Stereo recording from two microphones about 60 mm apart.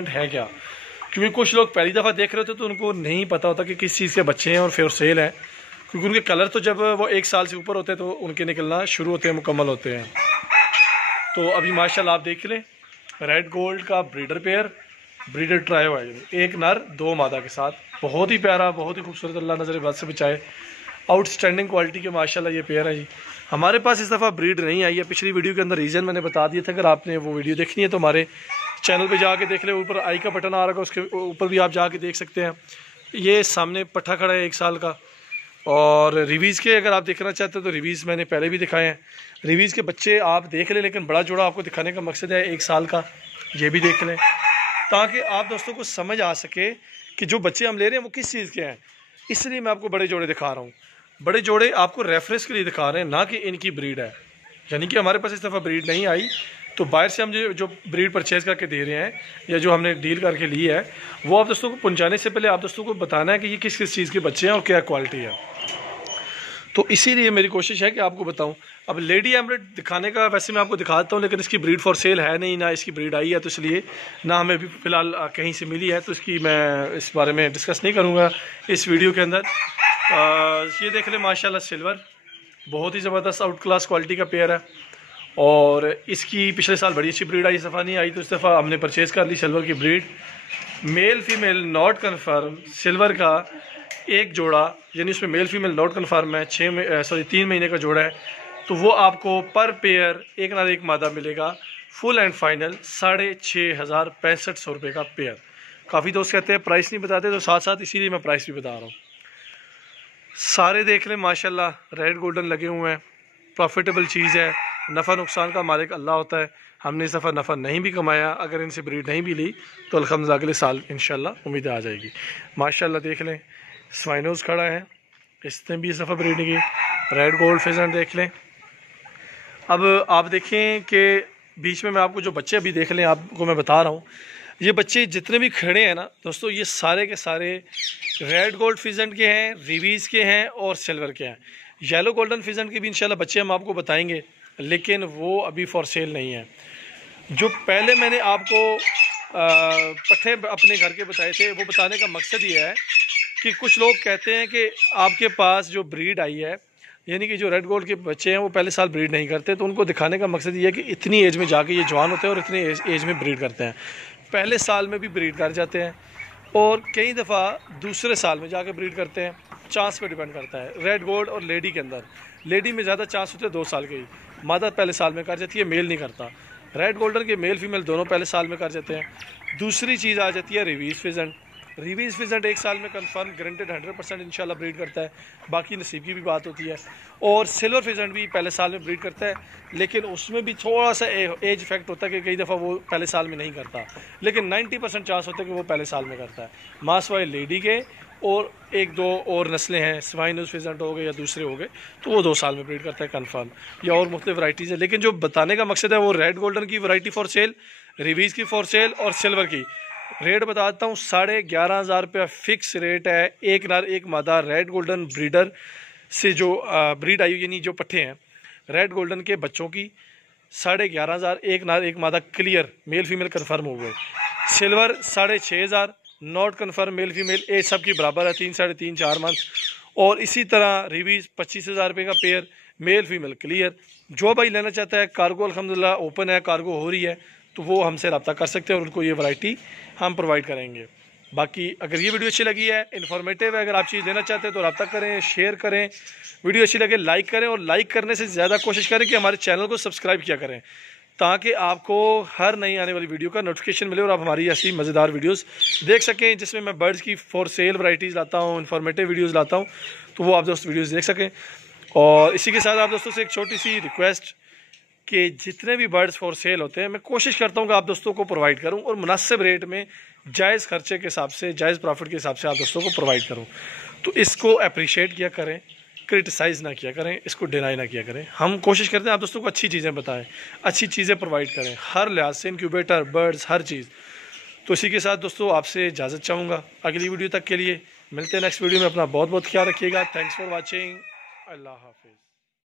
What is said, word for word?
है क्या, क्योंकि कुछ लोग पहली दफ़ा देख रहे होते तो उनको नहीं पता होता कि किस चीज़ के बच्चे हैं और फॉर सेल हैं, क्योंकि उनके कलर तो जब वो एक साल से ऊपर होते हैं तो उनके निकलना शुरू होते हैं, मुकम्मल होते हैं। तो अभी माशाल्लाह आप देख लें, रेड गोल्ड का ब्रीडर पेयर, ब्रीडर ट्रायो है, एक नर दो मादा के साथ, बहुत ही प्यारा, बहुत ही खूबसूरत, अल्लाह नज़र बद से बचाए, आउटस्टैंडिंग क्वालिटी के माशाल्लाह ये पेयर है जी। हमारे पास इस दफ़ा ब्रीड नहीं आई है, पिछली वीडियो के अंदर रीज़न मैंने बता दिया था, अगर आपने वो वीडियो देखनी है तो हमारे चैनल पे जाके देख ले, ऊपर आई का बटन आ रहा है, उसके ऊपर भी आप जाके देख सकते हैं। ये सामने पट्ठा खड़ा है एक साल का, और रिवीज़ के अगर आप देखना चाहते हैं तो रिवीज़ मैंने पहले भी दिखाए हैं, रिवीज़ के बच्चे आप देख लें, लेकिन बड़ा जोड़ा आपको दिखाने का मकसद है एक साल का, ये भी देख लें ताकि आप दोस्तों को समझ आ सके कि जो बच्चे हम ले रहे हैं वो किस चीज़ के हैं। इसलिए मैं आपको बड़े जोड़े दिखा रहा हूँ, बड़े जोड़े आपको रेफरेंस के लिए दिखा रहे हैं, ना कि इनकी ब्रीड है। यानी कि हमारे पास इस दफ़ा ब्रीड नहीं आई, तो बाहर से हम जो जो ब्रीड परचेज़ करके दे रहे हैं या जो हमने डील करके ली है, वो आप दोस्तों को पहुंचाने से पहले आप दोस्तों को बताना है कि ये किस किस चीज़ के बच्चे हैं और क्या क्वालिटी है। तो इसीलिए मेरी कोशिश है कि आपको बताऊं। अब लेडी एमरेट दिखाने का वैसे मैं आपको दिखाता हूं, लेकिन इसकी ब्रीड फॉर सेल है नहीं, ना इसकी ब्रीड आई है, तो इसलिए ना हमें भी फ़िलहाल कहीं से मिली है, तो इसकी मैं इस बारे में डिस्कस नहीं करूँगा इस वीडियो के अंदर। आ, ये देख लें माशाल्लाह सिल्वर, बहुत ही ज़बरदस्त आउट क्लास क्वालिटी का पेयर है, और इसकी पिछले साल बड़ी अच्छी ब्रीड आई, इस दफ़ा नहीं आई, तो इस दफ़ा हमने परचेज़ कर ली सिल्वर की breed. Male female not confirm silver का एक जोड़ा, यानी उसमें मेल फीमेल नॉट कन्फर्म है, छः में सॉरी तीन महीने का जोड़ा है, तो वो आपको पर पेयर एक ना एक मादा मिलेगा, फुल एंड फाइनल साढ़े छः हज़ार पैंसठ सौ रुपये का पेयर। काफ़ी दोस्त कहते हैं प्राइस नहीं बताते, तो साथ साथ इसीलिए मैं प्राइस भी बता रहा हूँ। सारे देख लें माशाल्लाह, रेड गोल्डन लगे हुए हैं, प्रॉफिटेबल चीज़ है, नफ़ा नुकसान का मालिक अल्लाह होता है। हमने इस दफ़ा नफ़ा नहीं भी कमाया, अगर इनसे ब्रीड नहीं भी ली तो अल्हम्दुलिल्लाह अगले साल इंशाल्लाह उम्मीद आ जाएगी। माशाल्लाह देख लें, स्वाइनोज खड़ा है, इसने भी इस दफ़ा ब्रीड की। रेड गोल्ड फिजेंट देख लें। अब आप देखें कि बीच में मैं आपको जो बच्चे अभी देख लें, आपको मैं बता रहा हूँ, ये बच्चे जितने भी खड़े हैं ना दोस्तों, ये सारे के सारे रेड गोल्ड फिजेंट के हैं, रिवीज़ के हैं और सिल्वर के हैं। येलो गोल्डन फिजेंट के भी इंशाल्लाह बच्चे हम आपको बताएंगे, लेकिन वो अभी फॉर सेल नहीं है। जो पहले मैंने आपको पट्ठे अपने घर के बताए थे, वो बताने का मकसद ये है कि कुछ लोग कहते हैं कि आपके पास जो ब्रीड आई है, यानी कि जो रेड गोल्ड के बच्चे हैं वो पहले साल ब्रीड नहीं करते, तो उनको दिखाने का मकसद ये है कि इतनी एज में जाके ये जवान होते हैं और इतनी एज, एज में ब्रीड करते हैं। पहले साल में भी ब्रीड कर जाते हैं और कई दफ़ा दूसरे साल में जाके ब्रीड करते हैं, चांस पे डिपेंड करता है। रेड गोल्ड और लेडी के अंदर, लेडी में ज़्यादा चांस होते हैं दो साल के ही, मादा पहले साल में कर जाती है, मेल नहीं करता। रेड गोल्डन के मेल फीमेल दोनों पहले साल में कर जाते हैं। दूसरी चीज़ आ जाती है रिवीज़ फिजेंट। रिवीज़ फिजेंट एक साल में कंफर्म गारंटेड हंड्रेड परसेंट इंशाल्लाह ब्रीड करता है, बाकी नसीब की भी बात होती है। और सिल्वर फिजेंट भी पहले साल में ब्रीड करता है, लेकिन उसमें भी थोड़ा सा एज इफेक्ट होता है कि कई दफ़ा वो पहले साल में नहीं करता, लेकिन नाइन्टी परसेंट चांस होता है कि वो पहले साल में करता है। मास वाइज लेडी के और एक दो और नस्लें हैं, स्वाइनोज फिजेंट हो गए या दूसरे हो गए, तो वो दो साल में ब्रीड करता है कंफर्म, या और मुख्तलिफ वैराइटीज़ है। लेकिन जो बताने का मकसद है वो रेड गोल्डन की वैरायटी फॉर सेल, रिवीज़ की फॉर सेल और सिल्वर की। रेट बताता हूँ, साढ़े ग्यारह हज़ार रुपया फ़िक्स रेट है, एक नर एक मादा रेड गोल्डन ब्रीडर से जो ब्रीड आई, यानी जो पट्ठे हैं रेड गोल्डन के बच्चों की, साढ़े ग्यारह हज़ार, एक नर एक मादा क्लियर, मेल फीमेल कन्फर्म हो गए। सिल्वर साढ़े छः हज़ार, not confirm male female as सब की बराबर है, तीन साढ़े तीन चार मंथ। और इसी तरह रिवीज़ पच्चीस हज़ार रुपये का पेयर, मेल फीमेल क्लियर। जो भाई लेना चाहता है, कार्गो अल्हम्दुलिल्लाह ओपन है, कार्गो हो रही है, तो वो हमसे रब्ता कर सकते हैं और उनको ये वैरायटी हम प्रोवाइड करेंगे। बाकी अगर ये वीडियो अच्छी लगी है, इन्फॉर्मेटिव है, अगर आप चीज़ लेना चाहते हैं तो रब्ता करें, शेयर करें, वीडियो अच्छी लगे लाइक करें, और लाइक करने से ज़्यादा कोशिश करें कि हमारे चैनल को सब्सक्राइब किया करें, ताकि आपको हर नई आने वाली वीडियो का नोटिफिकेशन मिले और आप हमारी ऐसी मज़ेदार वीडियोस देख सकें, जिसमें मैं बर्ड्स की फॉर सेल वैरायटीज़ लाता हूँ, इन्फॉर्मेटिव वीडियोज़ लाता हूँ, तो वो आप दोस्त वीडियोज़ देख सकें। और इसी के साथ आप दोस्तों से एक छोटी सी रिक्वेस्ट कि जितने भी बर्ड्स फॉर सेल होते हैं, मैं कोशिश करता हूं कि आप दोस्तों को प्रोवाइड करूं और मुनासिब रेट में, जायज़ खर्चे के हिसाब से, जायज़ प्रॉफिट के हिसाब से आप दोस्तों को प्रोवाइड करूं। तो इसको अप्रिशिएट किया करें, क्रिटिसाइज़ ना किया करें, इसको डिनाई ना किया करें। हम कोशिश करते हैं आप दोस्तों को अच्छी चीज़ें बताएं, अच्छी चीज़ें प्रोवाइड करें, हर लिहाज से, इंक्यूबेटर, बर्ड्स, हर चीज़। तो इसी के साथ दोस्तों आपसे इजाज़त चाहूँगा, अगली वीडियो तक के लिए मिलते हैं नेक्स्ट वीडियो में। अपना बहुत बहुत ख्याल रखिएगा। Thanks for watching. अल्लाह हाफिज़।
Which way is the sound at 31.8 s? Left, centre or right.
Centre.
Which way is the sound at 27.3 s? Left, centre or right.
Centre.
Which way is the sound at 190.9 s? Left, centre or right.
Right.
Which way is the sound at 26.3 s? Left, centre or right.
Right.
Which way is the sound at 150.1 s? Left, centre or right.
Right.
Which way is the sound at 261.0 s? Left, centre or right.
Right.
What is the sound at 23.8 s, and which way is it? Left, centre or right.
A man's voice, right.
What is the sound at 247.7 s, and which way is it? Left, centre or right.
Speech, centre.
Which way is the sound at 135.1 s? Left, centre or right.
Centre.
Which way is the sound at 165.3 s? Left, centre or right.
Right.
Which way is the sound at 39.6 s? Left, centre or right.
Right.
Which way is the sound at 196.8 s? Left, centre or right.
Right.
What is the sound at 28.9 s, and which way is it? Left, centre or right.
A man's voice, right.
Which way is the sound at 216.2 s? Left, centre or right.
Right.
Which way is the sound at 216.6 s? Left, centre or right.
Right.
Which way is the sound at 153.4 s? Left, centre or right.
Centre.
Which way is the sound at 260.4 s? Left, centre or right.
Right.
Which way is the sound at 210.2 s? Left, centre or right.
Right.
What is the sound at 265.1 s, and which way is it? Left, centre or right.
A man's voice, right.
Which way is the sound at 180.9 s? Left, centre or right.
Right.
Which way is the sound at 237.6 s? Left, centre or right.
Right.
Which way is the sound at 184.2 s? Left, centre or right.
Centre.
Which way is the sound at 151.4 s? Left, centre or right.
Centre.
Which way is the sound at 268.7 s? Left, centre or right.
Centre.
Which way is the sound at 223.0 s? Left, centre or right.
Right.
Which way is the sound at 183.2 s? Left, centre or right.
Centre.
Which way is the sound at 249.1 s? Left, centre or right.
Centre.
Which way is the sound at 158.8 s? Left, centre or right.
Centre.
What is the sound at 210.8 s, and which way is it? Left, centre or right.
A man's voice, right.